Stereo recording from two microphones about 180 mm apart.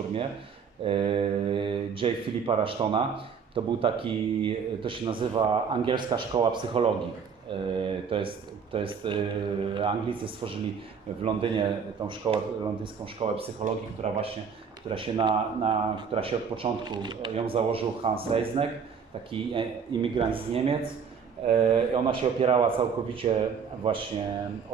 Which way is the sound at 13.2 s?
35° right (ahead or behind).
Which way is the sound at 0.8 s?
30° right (ahead or behind).